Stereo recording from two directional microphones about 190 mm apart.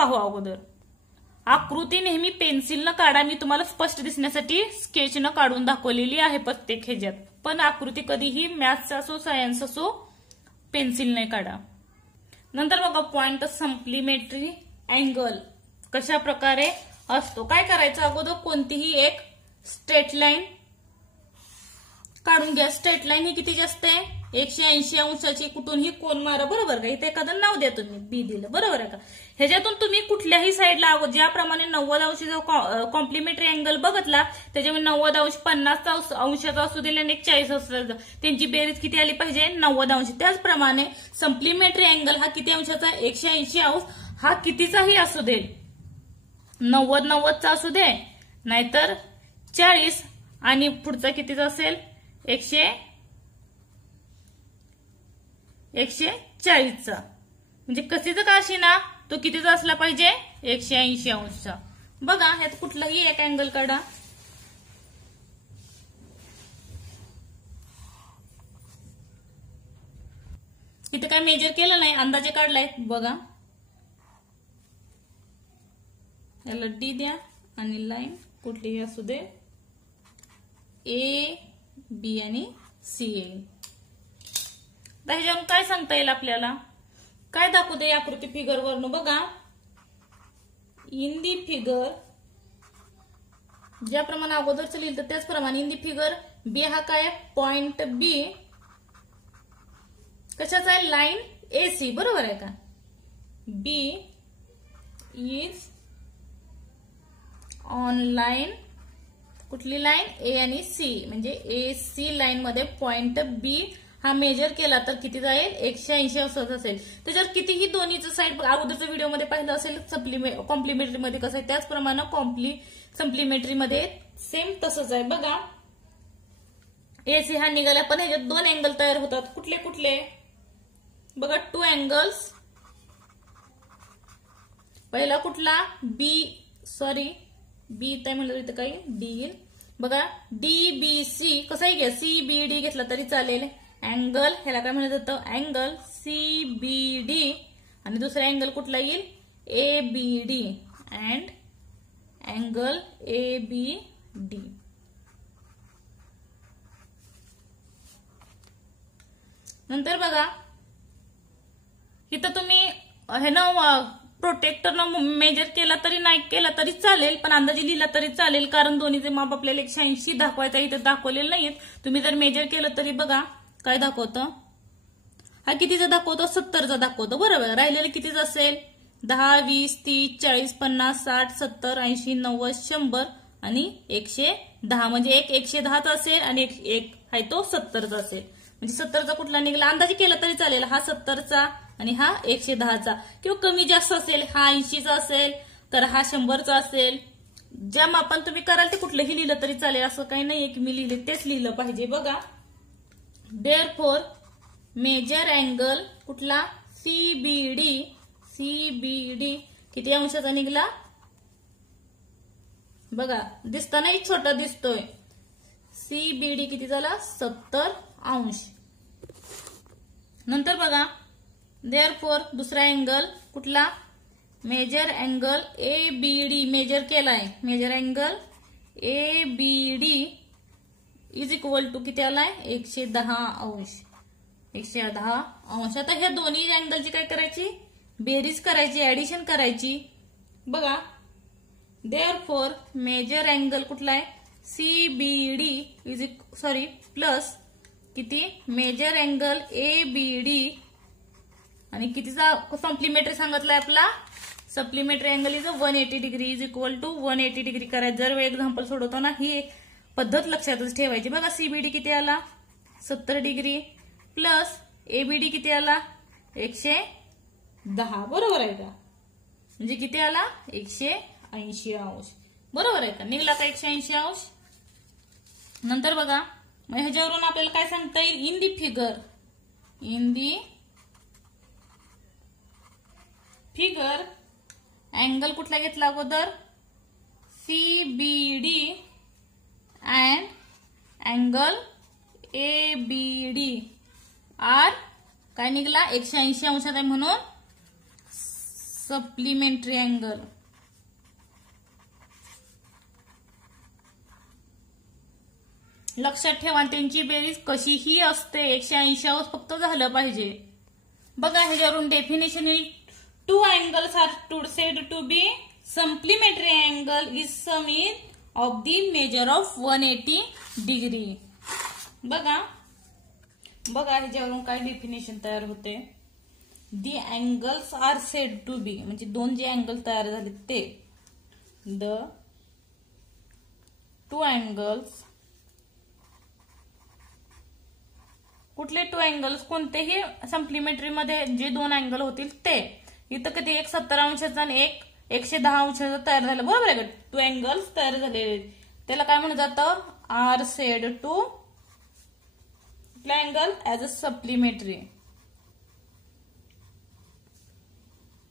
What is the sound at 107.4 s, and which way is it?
Speech, 15° left (ahead or behind).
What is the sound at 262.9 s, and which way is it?
A woman's voice, 15° left (ahead or behind).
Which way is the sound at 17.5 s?
15° left (ahead or behind).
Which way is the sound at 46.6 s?
10° left (ahead or behind).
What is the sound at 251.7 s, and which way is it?
A woman's voice, 15° left (ahead or behind).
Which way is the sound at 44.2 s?
10° left (ahead or behind).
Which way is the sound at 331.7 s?
35° left (ahead or behind).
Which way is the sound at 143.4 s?
15° left (ahead or behind).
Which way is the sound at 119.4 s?
20° left (ahead or behind).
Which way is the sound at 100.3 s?
20° left (ahead or behind).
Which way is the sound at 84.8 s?
10° left (ahead or behind).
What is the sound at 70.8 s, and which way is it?
A woman's voice, 20° left (ahead or behind).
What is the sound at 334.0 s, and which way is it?
A woman's voice, 25° left (ahead or behind).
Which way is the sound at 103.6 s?
30° left (ahead or behind).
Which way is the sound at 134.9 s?
20° left (ahead or behind).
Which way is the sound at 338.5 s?
20° left (ahead or behind).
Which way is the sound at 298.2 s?
20° left (ahead or behind).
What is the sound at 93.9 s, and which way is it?
A woman's voice, 20° left (ahead or behind).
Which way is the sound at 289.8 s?
20° left (ahead or behind).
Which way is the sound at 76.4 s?
25° left (ahead or behind).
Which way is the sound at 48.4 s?
10° left (ahead or behind).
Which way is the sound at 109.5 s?
15° left (ahead or behind).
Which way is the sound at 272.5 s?
20° left (ahead or behind).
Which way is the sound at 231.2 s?
20° left (ahead or behind).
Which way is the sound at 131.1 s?
25° left (ahead or behind).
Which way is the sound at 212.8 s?
20° left (ahead or behind).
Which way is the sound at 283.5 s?
35° left (ahead or behind).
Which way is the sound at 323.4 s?
35° left (ahead or behind).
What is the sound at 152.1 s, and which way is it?
A woman's voice, 10° left (ahead or behind).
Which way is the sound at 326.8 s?
40° left (ahead or behind).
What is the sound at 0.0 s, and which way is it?
A woman's voice, 5° left (ahead or behind).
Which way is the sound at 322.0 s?
35° left (ahead or behind).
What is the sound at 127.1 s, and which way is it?
A woman's voice, 15° left (ahead or behind).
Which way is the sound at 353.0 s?
35° left (ahead or behind).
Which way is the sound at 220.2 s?
15° left (ahead or behind).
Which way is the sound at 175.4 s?
25° left (ahead or behind).